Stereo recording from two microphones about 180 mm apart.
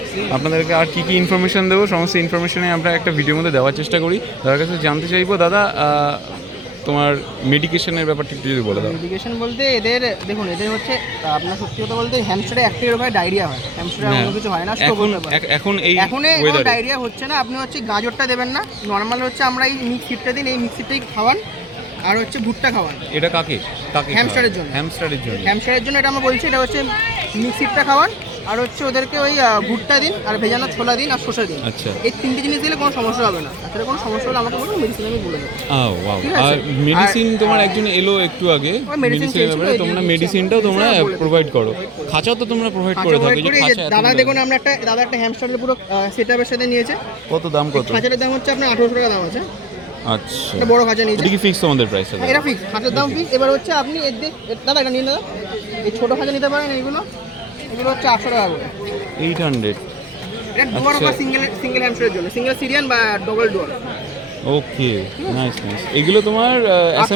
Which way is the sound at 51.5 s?
30° right (ahead or behind).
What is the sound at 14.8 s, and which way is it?
A man's voice, 30° right (ahead or behind).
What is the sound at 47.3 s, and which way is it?
Speech, 15° right (ahead or behind).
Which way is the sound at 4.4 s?
20° right (ahead or behind).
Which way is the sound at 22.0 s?
65° right (ahead or behind).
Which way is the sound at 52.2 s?
5° right (ahead or behind).